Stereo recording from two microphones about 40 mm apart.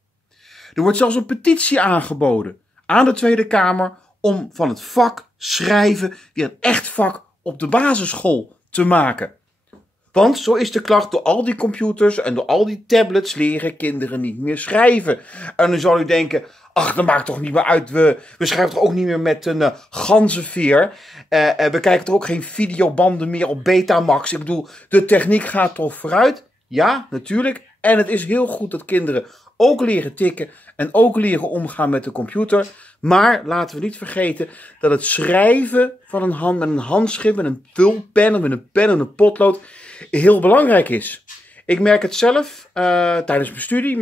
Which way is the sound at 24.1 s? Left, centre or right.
Left.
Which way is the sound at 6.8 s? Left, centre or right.
Left.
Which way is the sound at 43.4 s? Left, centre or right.
Left.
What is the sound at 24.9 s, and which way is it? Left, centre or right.
Speech, left.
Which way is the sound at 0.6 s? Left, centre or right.
Centre.